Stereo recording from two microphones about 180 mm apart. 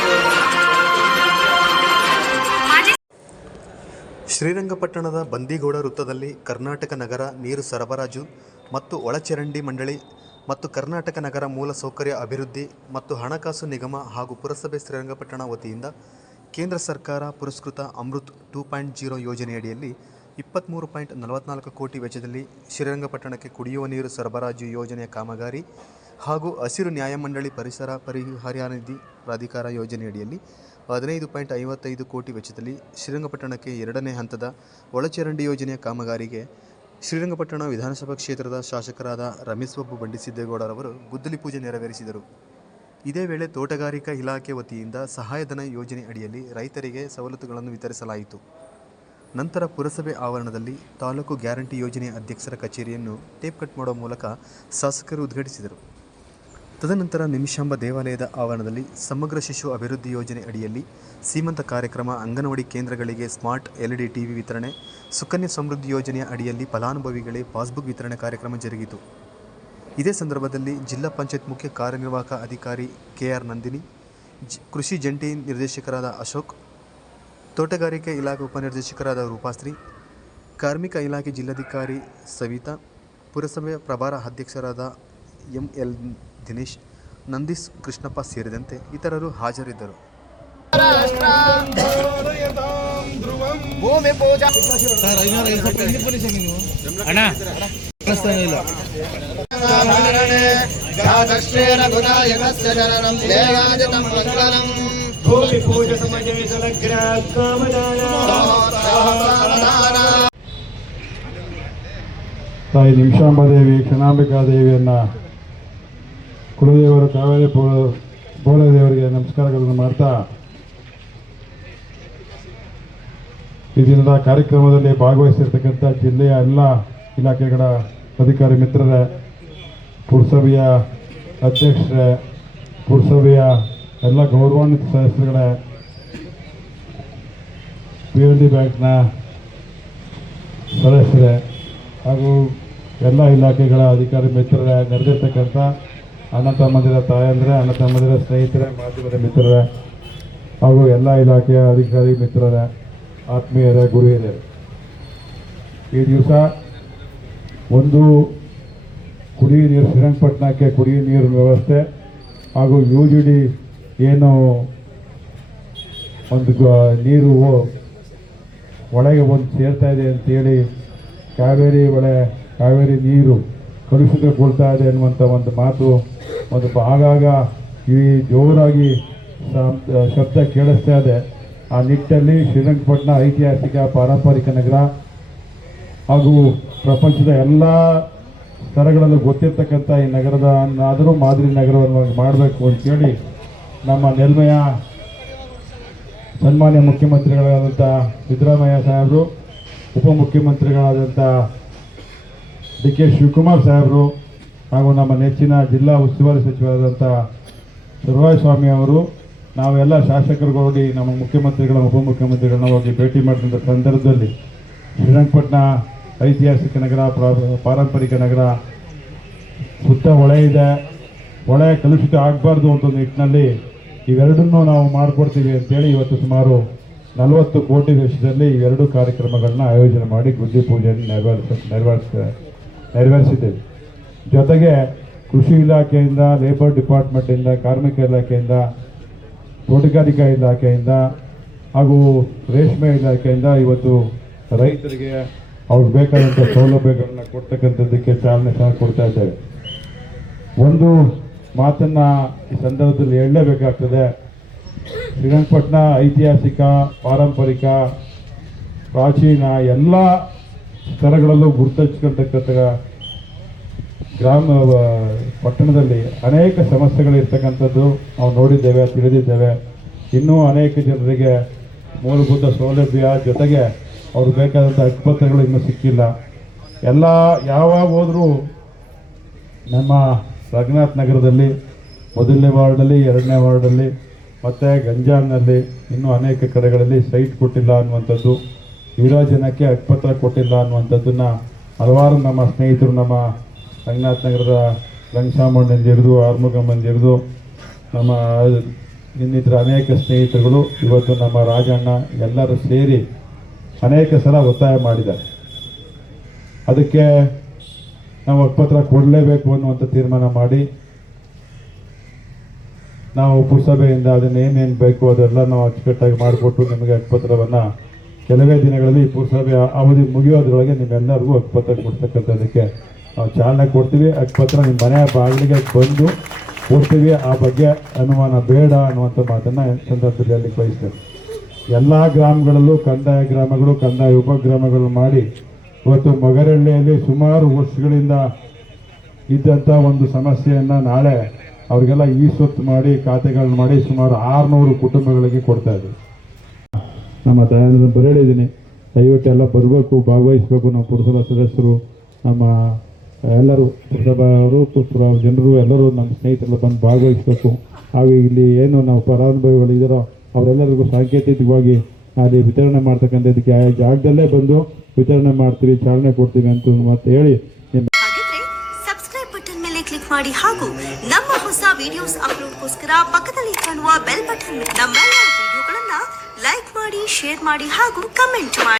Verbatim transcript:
ಶ್ರೀರಂಗಪಟ್ಟಣದ ಬಂದಿಗೋಡ ವೃತ್ತದಲ್ಲಿ ಕರ್ನಾಟಕ ನಗರ ನೀರು ಸರಬರಾಜು ಮತ್ತು ಒಳಚರಂಡಿ ಮಂಡಳಿ ಮತ್ತು ಕರ್ನಾಟಕ ನಗರ ಮೂಲಸೌಕರ್ಯ ಅಭಿವೃದ್ಧಿ ಮತ್ತು ಹಣಕಾಸು ನಿಗಮ ಹಾಗೂ ಪುರಸಭೆ ಶ್ರೀರಂಗಪಟ್ಟಣ ವತಿಯಿಂದ ಕೇಂದ್ರ ಸರ್ಕಾರ ಪುರಸ್ಕೃತ ಅಮೃತ್ ಟೂ ಪಾಯಿಂಟ್ ಜೀರೋ ಯೋಜನೆಯಡಿಯಲ್ಲಿ ಇಪ್ಪತ್ತ್ಮೂರು ಪಾಯಿಂಟ್ ನಲವತ್ತ್ನಾಲ್ಕು ಕೋಟಿ ವೆಚ್ಚದಲ್ಲಿ ಶ್ರೀರಂಗಪಟ್ಟಣಕ್ಕೆ ಕುಡಿಯುವ ನೀರು ಸರಬರಾಜು ಯೋಜನೆಯ ಕಾಮಗಾರಿ ಹಾಗೂ ಹಸಿರು ನ್ಯಾಯಮಂಡಳಿ ಪರಿಸರ ಪರಿಹಾರ ನಿಧಿ ಪ್ರಾಧಿಕಾರ ಯೋಜನೆಯಡಿಯಲ್ಲಿ ಹದಿನೈದು ಪಾಯಿಂಟ್ ಐವತ್ತೈದು ಕೋಟಿ ವೆಚ್ಚದಲ್ಲಿ ಶ್ರೀರಂಗಪಟ್ಟಣಕ್ಕೆ ಎರಡನೇ ಹಂತದ ಒಳಚರಂಡಿ ಯೋಜನೆಯ ಕಾಮಗಾರಿಗೆ ಶ್ರೀರಂಗಪಟ್ಟಣ ವಿಧಾನಸಭಾ ಕ್ಷೇತ್ರದ ಶಾಸಕರಾದ ರಮೇಶ್ ಬಾಬು ಬಂಡಿಸಿದ್ದೇಗೌಡರವರು ಗುದ್ದಲಿ ಪೂಜೆ ನೆರವೇರಿಸಿದರು. ಇದೇ ವೇಳೆ ತೋಟಗಾರಿಕಾ ಇಲಾಖೆ ವತಿಯಿಂದ ಸಹಾಯಧನ ಯೋಜನೆ ಅಡಿಯಲ್ಲಿ ರೈತರಿಗೆ ಸವಲತ್ತುಗಳನ್ನು ವಿತರಿಸಲಾಯಿತು. ನಂತರ ಪುರಸಭೆ ಆವರಣದಲ್ಲಿ ತಾಲೂಕು ಗ್ಯಾರಂಟಿ ಯೋಜನೆಯ ಅಧ್ಯಕ್ಷರ ಕಚೇರಿಯನ್ನು ಟೇಪ್ ಕಟ್ ಮಾಡುವ ಮೂಲಕ ಶಾಸಕರು ಉದ್ಘಾಟಿಸಿದರು. ತದನಂತರ ನಿಮಿಷಾಂಬ ದೇವಾಲಯದ ಆವರಣದಲ್ಲಿ ಸಮಗ್ರ ಶಿಶು ಅಭಿವೃದ್ಧಿ ಯೋಜನೆ ಅಡಿಯಲ್ಲಿ ಸೀಮಂತ ಕಾರ್ಯಕ್ರಮ, ಅಂಗನವಾಡಿ ಕೇಂದ್ರಗಳಿಗೆ smart L E D TV ವಿತರಣೆ, ಸುಕನ್ಯಾ ಸಮೃದ್ಧಿ ಯೋಜನೆಯ ಅಡಿಯಲ್ಲಿ ಫಲಾನುಭವಿಗಳಿಗೆ ಪಾಸ್ಬುಕ್ ವಿತರಣೆ ಕಾರ್ಯಕ್ರಮ ಜರುಗಿತು. ಇದೇ ಸಂದರ್ಭದಲ್ಲಿ ಜಿಲ್ಲಾ ಪಂಚಾಯತ್ ಮುಖ್ಯ ಕಾರ್ಯನಿರ್ವಾಹಕ ಅಧಿಕಾರಿ ಕೆ ಆರ್ ನಂದಿನಿ, ಕೃಷಿ ಜಂಟಿ ನಿರ್ದೇಶಕರಾದ ಅಶೋಕ್, ತೋಟಗಾರಿಕೆ ಇಲಾಖೆ ಉಪನಿರ್ದೇಶಕರಾದ ರೂಪಾಶ್ರೀ, ಕಾರ್ಮಿಕ ಇಲಾಖೆ ಜಿಲ್ಲಾಧಿಕಾರಿ ಸವಿತಾ, ಪುರಸಭೆ ಪ್ರಭಾರ ಅಧ್ಯಕ್ಷರಾದ ಎಂ ಎಲ್ ದಿನೇಶ್, ನಂದೀಶ್ ಕೃಷ್ಣಪ್ಪ ಸೇರಿದಂತೆ ಇತರರು ಹಾಜರಿದ್ದರು. ತಾಯಿ ನಿಮಿಷಾಂಬದೇವಿ ಕ್ಷಣಾಂಬಿಕಾದೇವಿಯನ್ನ ಕುಲದೇವರು ಕಾವೇರಿ ಬೋಳದೇವರಿಗೆ ನಮಸ್ಕಾರಗಳನ್ನು ಮಾಡ್ತಾ ಈ ದಿನದ ಕಾರ್ಯಕ್ರಮದಲ್ಲಿ ಭಾಗವಹಿಸಿರ್ತಕ್ಕಂಥ ಜಿಲ್ಲೆಯ ಎಲ್ಲ ಇಲಾಖೆಗಳ ಅಧಿಕಾರಿ ಮಿತ್ರರೇ, ಪುರಸಭೆಯ ಅಧ್ಯಕ್ಷರೇ, ಪುರಸಭೆಯ ಎಲ್ಲ ಗೌರವಾನ್ವಿತ ಸದಸ್ಯರುಗಳೇ, ಪಿ ಎಲ್ ಡಿ ಬ್ಯಾಂಕ್ನ ಸದಸ್ಯರೇ ಹಾಗೂ ಎಲ್ಲ ಇಲಾಖೆಗಳ ಅಧಿಕಾರಿ ಮಿತ್ರರೇ, ನೆರೆದಿರ್ತಕ್ಕಂಥ ಅಣ್ಣ ತಮ್ಮಂದಿರ ತಾಯಂದರೆ, ಅಣ್ಣ ತಮ್ಮಂದಿರ ಸ್ನೇಹಿತರೆ, ಮಾಧ್ಯಮದ ಮಿತ್ರರೇ ಹಾಗೂ ಎಲ್ಲ ಇಲಾಖೆಯ ಅಧಿಕಾರಿ ಮಿತ್ರರೇ, ಆತ್ಮೀಯರೇ, ಗುರುಹಿರೇ, ಈ ದಿವಸ ಒಂದು ಕುಡಿಯುವ ನೀರು ಶ್ರೀರಂಗಪಟ್ಟಣಕ್ಕೆ ಕುಡಿಯುವ ನೀರಿನ ವ್ಯವಸ್ಥೆ ಹಾಗೂ ಯು ಜಿ ಡಿ ಏನು ಒಂದು ನೀರು ಒಳಗೆ ಒಂದು ಸೇರ್ತಾ ಇದೆ ಅಂತೇಳಿ ಕಾವೇರಿ ಒಳೆ ಕಾವೇರಿ ನೀರು ಕಲುಷಿತಗೊಳ್ತಾ ಇದೆ ಅನ್ನುವಂಥ ಒಂದು ಮಾತು ಒಂದು ಆಗಾಗ ಈ ಜೋರಾಗಿ ಶಬ್ದ ಕೇಳಿಸ್ತಾ ಇದೆ. ಆ ನಿಟ್ಟಲ್ಲಿ ಶ್ರೀರಂಗಪಟ್ಟಣ ಐತಿಹಾಸಿಕ ಪಾರಂಪರಿಕ ನಗರ ಹಾಗೂ ಪ್ರಪಂಚದ ಎಲ್ಲ ಸ್ತರಗಳಲ್ಲೂ ಗೊತ್ತಿರ್ತಕ್ಕಂಥ ಈ ನಗರದನ್ನಾದರೂ ಮಾದರಿ ನಗರವನ್ನು ಮಾಡಬೇಕು ಅಂತೇಳಿ ನಮ್ಮ ನೆಲ್ಮೆಯ ಸನ್ಮಾನ್ಯ ಮುಖ್ಯಮಂತ್ರಿಗಳಾದಂಥ ಸಿದ್ದರಾಮಯ್ಯ ಸಾಹೇಬರು, ಉಪಮುಖ್ಯಮಂತ್ರಿಗಳಾದಂಥ ಡಿ ಕೆ ಶಿವಕುಮಾರ್ ಸಾಹೇಬರು ಹಾಗೂ ನಮ್ಮ ನೆಚ್ಚಿನ ಜಿಲ್ಲಾ ಉಸ್ತುವಾರಿ ಸಚಿವರಾದಂಥ ಸರ್ವಾಯ ಸ್ವಾಮಿ ಅವರು ನಾವೆಲ್ಲ ಶಾಸಕರಿಗೆ ಹೋಗಿ ನಮ್ಮ ಮುಖ್ಯಮಂತ್ರಿಗಳ ಉಪಮುಖ್ಯಮಂತ್ರಿಗಳನ್ನ ಹೋಗಿ ಭೇಟಿ ಮಾಡಿದಂಥ ಸಂದರ್ಭದಲ್ಲಿ ಶ್ರೀರಂಗಪಟ್ಟಣ ಐತಿಹಾಸಿಕ ನಗರ, ಪಾರಂಪರಿಕ ನಗರ, ಸುತ್ತ ಹೊಳೆ ಇದೆ, ಹೊಳೆ ಕಲುಷಿತ ಆಗಬಾರ್ದು ಅಂತ ಒಂದು ನಿಟ್ಟಿನಲ್ಲಿ ಇವೆರಡನ್ನೂ ನಾವು ಮಾಡಿಕೊಡ್ತೀವಿ ಅಂತೇಳಿ ಇವತ್ತು ಸುಮಾರು ನಲವತ್ತು ಕೋಟಿ ವೆಚ್ಚದಲ್ಲಿ ಇವೆರಡು ಕಾರ್ಯಕ್ರಮಗಳನ್ನ ಆಯೋಜನೆ ಮಾಡಿ ಗುದ್ದಿ ಪೂಜೆಯನ್ನು ನೆರವೇರಿಸ ನೆರವೇರಿಸ ನೆರವೇರಿಸಿದ್ದೇವೆ. ಜೊತೆಗೆ ಕೃಷಿ ಇಲಾಖೆಯಿಂದ, ಲೇಬರ್ ಡಿಪಾರ್ಟ್ಮೆಂಟಿಂದ, ಕಾರ್ಮಿಕ ಇಲಾಖೆಯಿಂದ, ತೋಟಗಾರಿಕಾ ಇಲಾಖೆಯಿಂದ ಹಾಗೂ ರೇಷ್ಮೆ ಇಲಾಖೆಯಿಂದ ಇವತ್ತು ರೈತರಿಗೆ ಅವ್ರಿಗೆ ಬೇಕಾದಂಥ ಸೌಲಭ್ಯಗಳನ್ನ ಕೊಡ್ತಕ್ಕಂಥದ್ದಕ್ಕೆ ಚಾಲನೆ ಸಹ ಕೊಡ್ತಾ ಇದ್ದೇವೆ. ಒಂದು ಮಾತನ್ನು ಈ ಸಂದರ್ಭದಲ್ಲಿ ಹೇಳಲೇಬೇಕಾಗ್ತದೆ. ಶ್ರೀರಂಗಪಟ್ಟಣ ಐತಿಹಾಸಿಕ, ಪಾರಂಪರಿಕ, ಪ್ರಾಚೀನ ಎಲ್ಲ ಸ್ತರಗಳಲ್ಲೂ ಗುರುತಿಸ್ಕೊಳ್ತಕ್ಕಂಥ ಗ್ರಾಮ ಪಟ್ಟಣದಲ್ಲಿ ಅನೇಕ ಸಮಸ್ಯೆಗಳಿರ್ತಕ್ಕಂಥದ್ದು ನಾವು ನೋಡಿದ್ದೇವೆ, ತಿಳಿದಿದ್ದೇವೆ. ಇನ್ನೂ ಅನೇಕ ಜನರಿಗೆ ಮೂಲಭೂತ ಸೌಲಭ್ಯ ಜೊತೆಗೆ ಅವ್ರಿಗೆ ಬೇಕಾದಂಥ ಆಸ್ಪತ್ರೆಗಳು ಇನ್ನೂ ಸಿಕ್ಕಿಲ್ಲ. ಎಲ್ಲ ಯಾವಾಗ ಹೋದರೂ ನಮ್ಮ ರಂಗನಾಥ್ ನಗರದಲ್ಲಿ ಮೊದಲನೇ ವಾರ್ಡಲ್ಲಿ, ಎರಡನೇ ವಾರ್ಡಲ್ಲಿ ಮತ್ತು ಗಂಜಾಂನಲ್ಲಿ ಇನ್ನೂ ಅನೇಕ ಕಡೆಗಳಲ್ಲಿ ಸೈಟ್ ಕೊಟ್ಟಿಲ್ಲ ಅನ್ನುವಂಥದ್ದು, ಇರೋ ಜನಕ್ಕೆ ಆಸ್ಪತ್ರೆ ಕೊಟ್ಟಿಲ್ಲ ಅನ್ನುವಂಥದ್ದನ್ನು ಹಲವಾರು ನಮ್ಮ ಸ್ನೇಹಿತರು ನಮ್ಮ ರಂಗನಾಥ್ ನಗರದ ರಂಗಸಾಮಣ್ಣಂದು ಹಿಡಿದು ಆರ್ಮುಗಮ್ಮಂದು ಹಿಡಿದು ನಮ್ಮ ಇನ್ನಿತರ ಅನೇಕ ಸ್ನೇಹಿತರುಗಳು ಇವತ್ತು ನಮ್ಮ ರಾಜಣ್ಣ ಎಲ್ಲರೂ ಸೇರಿ ಅನೇಕ ಸಲ ಒತ್ತಾಯ ಮಾಡಿದ್ದಾರೆ. ಅದಕ್ಕೆ ನಾವು ಹಕ್ಕುಪತ್ರ ಕೊಡಲೇಬೇಕು ಅನ್ನುವಂಥ ತೀರ್ಮಾನ ಮಾಡಿ ನಾವು ಪುರಸಭೆಯಿಂದ ಅದನ್ನೇನೇನು ಬೇಕು ಅದೆಲ್ಲ ನಾವು ಅಚ್ಚುಕಟ್ಟಾಗಿ ಮಾಡಿಕೊಟ್ಟು ನಿಮಗೆ ಹಕ್ಕುಪತ್ರವನ್ನು ಕೆಲವೇ ದಿನಗಳಲ್ಲಿ ಪುರಸಭೆ ಅವಧಿ ಮುಗಿಯೋದ್ರೊಳಗೆ ನಿಮ್ಮೆಲ್ಲರಿಗೂ ಹಕ್ಕುಪತ್ರ ಕೊಡ್ತಕ್ಕಂಥದ್ದಕ್ಕೆ ನಾವು ಚಾಲನೆ ಕೊಡ್ತೀವಿ. ಹಕ್ಕುಪತ್ರ ನಿಮ್ಮ ಮನೆಯ ಬಾಗಿಲಿಗೆ ಬಂದು ಕೊಡ್ತೀವಿ. ಆ ಬಗ್ಗೆ ಅನುಮಾನ ಬೇಡ ಅನ್ನುವಂಥ ಮಾತನ್ನು ಸಂದರ್ಭದಲ್ಲಿ ಬಯಸ್ತೇವೆ. ಎಲ್ಲ ಗ್ರಾಮಗಳಲ್ಲೂ ಕಂದಾಯ ಗ್ರಾಮಗಳು, ಕಂದಾಯ ಉಪಗ್ರಾಮಗಳು ಮಾಡಿ ಇವತ್ತು ಮೊಗರಹಳ್ಳಿಯಲ್ಲಿ ಸುಮಾರು ವರ್ಷಗಳಿಂದ ಇದ್ದಂಥ ಒಂದು ಸಮಸ್ಯೆಯನ್ನು ನಾಳೆ ಅವರಿಗೆಲ್ಲ ಈ ಸ್ವತ್ತು ಮಾಡಿ ಖಾತೆಗಳನ್ನ ಮಾಡಿ ಸುಮಾರು ಆರುನೂರು ಕುಟುಂಬಗಳಿಗೆ ಕೊಡ್ತಾ ಇದ್ದೀವಿ. ನಮ್ಮ ತಾಯಂದ್ರ ಬರಳಿದ್ದೀನಿ, ದಯವಿಟ್ಟು ಎಲ್ಲ ಬರಬೇಕು, ಭಾಗವಹಿಸಬೇಕು. ನಾವು ಪುರಸಭಾ ಸದಸ್ಯರು, ನಮ್ಮ ಎಲ್ಲರೂ ಪುರಸಭೆಯವರು, ಪುರ ಜನರು ಎಲ್ಲರೂ ನಮ್ಮ ಸ್ನೇಹಿತರೆಲ್ಲ ಬಂದು ಭಾಗವಹಿಸಬೇಕು. ಹಾಗೂ ಇಲ್ಲಿ ಏನು ನಾವು ಫಲಾನುಭವಿಗಳು ಇದ್ದಾರೋ ಅವರೆಲ್ಲರಿಗೂ ಸಾಂಕೇತಿಕವಾಗಿ ಅಲ್ಲಿ ವಿತರಣೆ ಮಾಡ್ತಕ್ಕಂಥದ್ದಕ್ಕೆ ಆ ಜಾಗದಲ್ಲೇ ಬಂದು ವಿತರಣೆ ಮಾಡ್ತೀವಿ, ಚಾಲನೆ ಕೊಡ್ತೀವಿ ಅಂತ ಮತ್ತೆ ಹೇಳಿ ಸಬ್ಸ್ಕ್ರೈಬ್ ಬಟನ್ ಮೇಲೆ ಕ್ಲಿಕ್ ಮಾಡಿ ಹಾಗೂ ನಮ್ಮ ಹೊಸ ವಿಡಿಯೋಸ್ ಅಪ್ಲೋಡ್ಗೋಸ್ಕರ ಪಕ್ಕದಲ್ಲಿ ಕಾಣುವ ಬೆಲ್ ಬಟನ್ ನಮ್ಮೆಲ್ಲ ವಿಡಿಯೋಗಳನ್ನ ಲೈಕ್ ಮಾಡಿ, ಶೇರ್ ಮಾಡಿ ಹಾಗೂ ಕಮೆಂಟ್ ಮಾಡಿ.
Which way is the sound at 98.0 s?
55° left (ahead or behind).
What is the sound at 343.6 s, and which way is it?
A man's voice, 5° right (ahead or behind).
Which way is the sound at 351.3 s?
65° right (ahead or behind).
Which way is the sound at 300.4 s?
10° right (ahead or behind).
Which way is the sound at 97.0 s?
10° left (ahead or behind).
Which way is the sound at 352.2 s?
50° right (ahead or behind).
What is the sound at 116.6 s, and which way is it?
Speech, 10° right (ahead or behind).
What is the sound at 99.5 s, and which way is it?
Music, 45° left (ahead or behind).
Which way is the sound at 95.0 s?
60° left (ahead or behind).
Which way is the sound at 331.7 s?
Centre (ahead or behind).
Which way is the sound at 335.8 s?
5° right (ahead or behind).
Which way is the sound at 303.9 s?
5° right (ahead or behind).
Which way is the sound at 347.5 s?
50° right (ahead or behind).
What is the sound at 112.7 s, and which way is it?
Speech, 10° right (ahead or behind).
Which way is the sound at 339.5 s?
Centre (ahead or behind).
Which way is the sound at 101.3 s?
60° left (ahead or behind).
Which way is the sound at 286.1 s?
5° right (ahead or behind).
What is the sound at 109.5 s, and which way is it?
Music, 55° left (ahead or behind).